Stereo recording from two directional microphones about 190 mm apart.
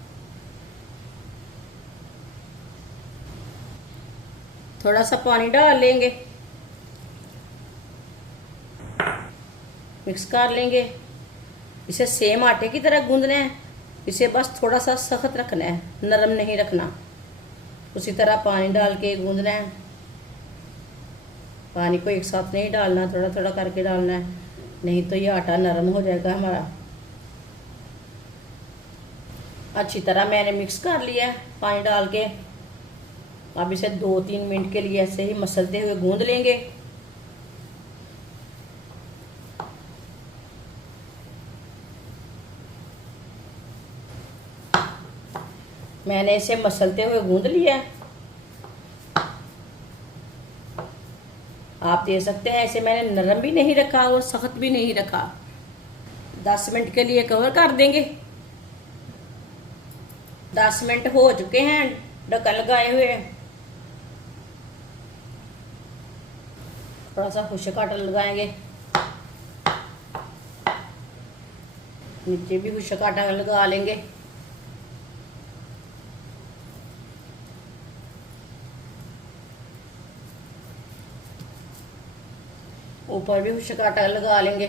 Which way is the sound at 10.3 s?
40° left (ahead or behind).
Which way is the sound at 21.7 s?
40° left (ahead or behind).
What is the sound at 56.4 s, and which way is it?
A woman's voice, 45° left (ahead or behind).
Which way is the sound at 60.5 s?
50° left (ahead or behind).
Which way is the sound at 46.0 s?
35° left (ahead or behind).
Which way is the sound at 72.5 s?
40° left (ahead or behind).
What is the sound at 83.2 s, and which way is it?
A woman's voice, 40° left (ahead or behind).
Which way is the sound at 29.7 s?
35° left (ahead or behind).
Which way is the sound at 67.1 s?
35° left (ahead or behind).